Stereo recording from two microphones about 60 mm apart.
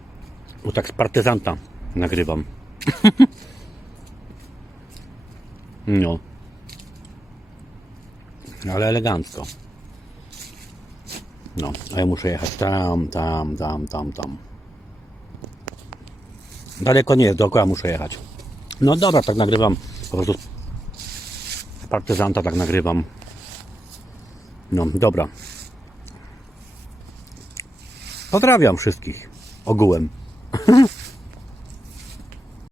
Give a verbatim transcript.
Bo tak z partyzanta nagrywam. No. Ale elegancko. No, a ja muszę jechać tam, tam, tam, tam, tam. Daleko nie jest, dookoła muszę jechać. No dobra, tak nagrywam. Po prostu z partyzanta tak nagrywam. No, dobra. Pozdrawiam wszystkich ogółem.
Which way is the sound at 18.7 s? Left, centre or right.
Left.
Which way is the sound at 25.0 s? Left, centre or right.
Left.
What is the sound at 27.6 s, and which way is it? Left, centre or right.
Biting, left.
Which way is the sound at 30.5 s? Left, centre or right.
Left.